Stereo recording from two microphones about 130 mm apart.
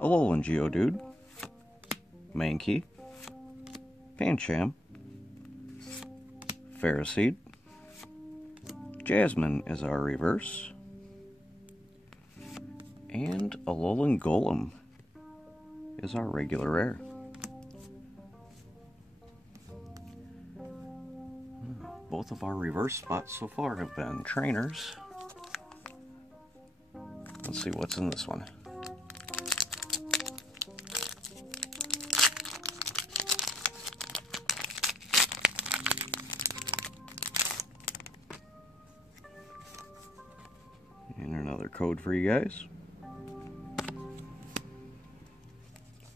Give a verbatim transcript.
Alolan Geodude, Mankey, Pancham, Ferroseed, Jasmine is our reverse, and Alolan Golem is our regular rare. Both of our reverse spots so far have been trainers. Let's see what's in this one. And another code for you guys.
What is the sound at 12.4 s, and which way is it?
Music, 5° left (ahead or behind).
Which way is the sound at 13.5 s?
5° left (ahead or behind).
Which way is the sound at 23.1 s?
20° right (ahead or behind).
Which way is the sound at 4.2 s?
5° left (ahead or behind).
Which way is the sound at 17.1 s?
5° right (ahead or behind).